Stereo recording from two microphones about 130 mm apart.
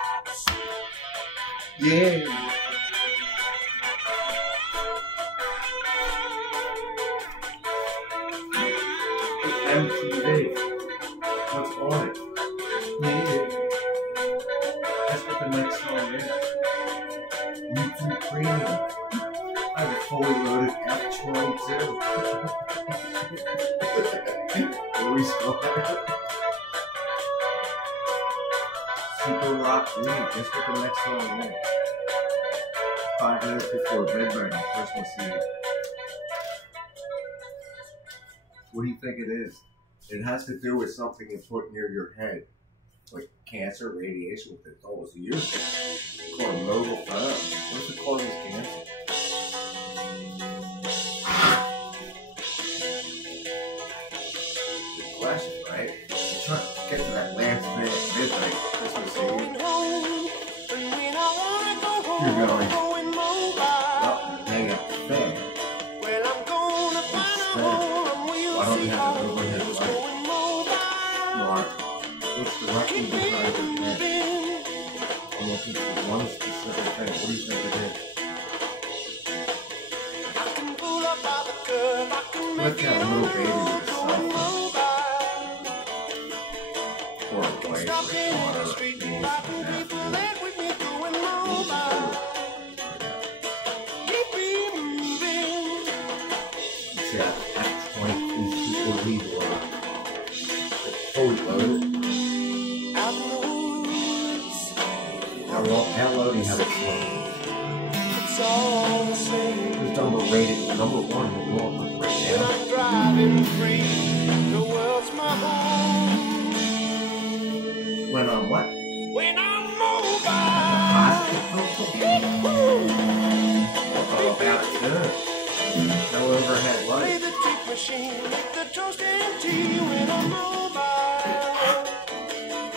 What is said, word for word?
Yeah. Empty day. What's on it? Yeah. That's what the next song is. YouTube Premium. I have a fully loaded F twenty-two. Restart. Super Rock League. That's what the next song is. Five minutes before midnight on Christmas Eve. What do you think it is? It has to do with something you put near your head, like cancer, radiation, with it always you. It's called a mobile phone. What if it causes cancer? Good question, right? I'm trying to get to that last minute midnight Christmas Eve. You're going. Oh, hang up the fan. Why don't you have an overhead light? Mark, what's directly behind your head? I'm looking for one specific thing. What do you think it is? Look at a little baby with a cell phone. Or a wife, or a daughter, or a niece, or a nephew. It's got F twenty-three Super Legal. Fully loaded. Now, well, how low do you have it slow? It's number rated number one in the world right now. Driving free, the world's my home. When I'm what? When I'm mobile. Uh-oh, about it too. No overhead light. Play the tick machine, make the toast and tea when I'm mobile.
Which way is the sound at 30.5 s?
45° right (ahead or behind).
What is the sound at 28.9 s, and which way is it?
Keyboard, 40° right (ahead or behind).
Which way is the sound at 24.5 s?
40° right (ahead or behind).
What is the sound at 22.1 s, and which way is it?
Music, 40° right (ahead or behind).